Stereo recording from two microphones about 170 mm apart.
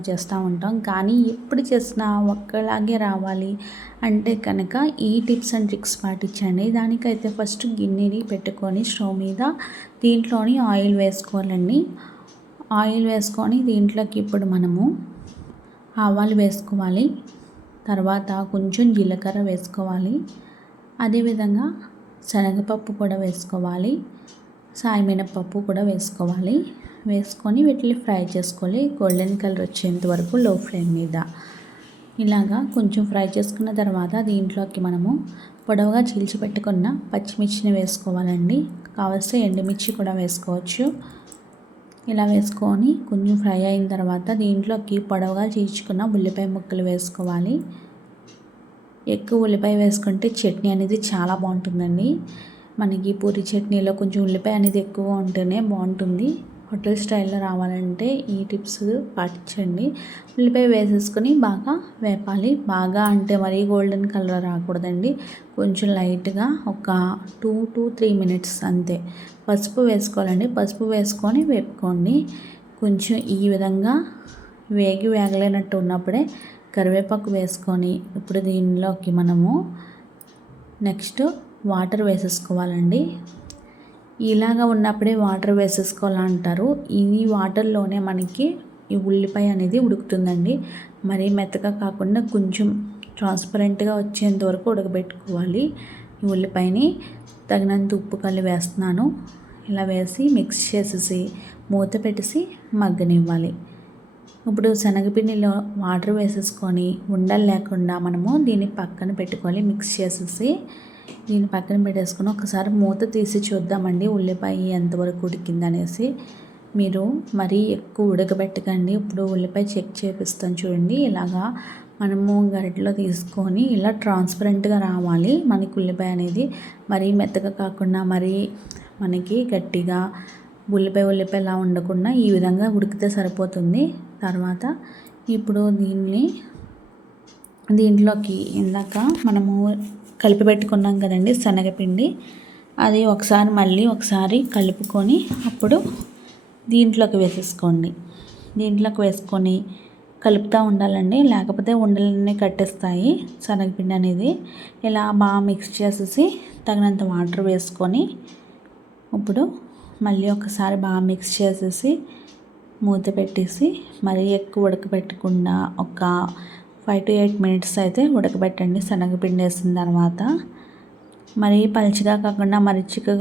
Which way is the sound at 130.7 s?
15° right (ahead or behind).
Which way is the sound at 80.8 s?
20° right (ahead or behind).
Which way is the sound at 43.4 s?
20° right (ahead or behind).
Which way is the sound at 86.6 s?
20° right (ahead or behind).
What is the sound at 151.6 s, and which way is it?
A woman's voice, 5° right (ahead or behind).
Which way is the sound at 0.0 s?
20° right (ahead or behind).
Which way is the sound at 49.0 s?
20° right (ahead or behind).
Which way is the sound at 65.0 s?
15° right (ahead or behind).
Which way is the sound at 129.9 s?
15° right (ahead or behind).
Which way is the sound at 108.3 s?
15° right (ahead or behind).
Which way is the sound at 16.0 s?
20° right (ahead or behind).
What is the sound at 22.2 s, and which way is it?
A woman's voice, 20° right (ahead or behind).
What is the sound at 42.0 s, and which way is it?
A woman's voice, 20° right (ahead or behind).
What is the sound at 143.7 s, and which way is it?
A woman's voice, 10° right (ahead or behind).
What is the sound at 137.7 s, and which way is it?
A woman's voice, 20° right (ahead or behind).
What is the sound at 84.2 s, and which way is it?
A woman's voice, 20° right (ahead or behind).